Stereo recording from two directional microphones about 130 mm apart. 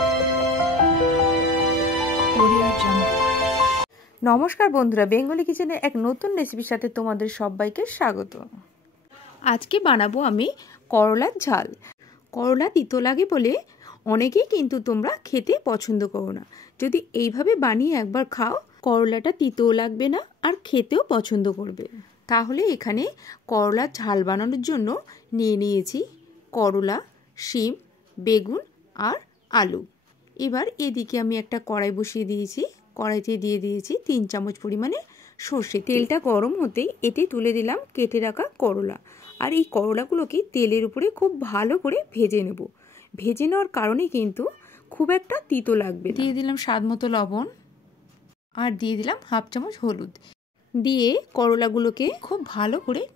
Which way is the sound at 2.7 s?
Centre (ahead or behind).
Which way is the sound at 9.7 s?
40° left (ahead or behind).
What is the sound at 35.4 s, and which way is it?
A woman's voice, 20° left (ahead or behind).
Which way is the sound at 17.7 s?
25° left (ahead or behind).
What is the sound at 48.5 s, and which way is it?
Speech, 40° left (ahead or behind).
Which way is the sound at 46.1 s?
35° left (ahead or behind).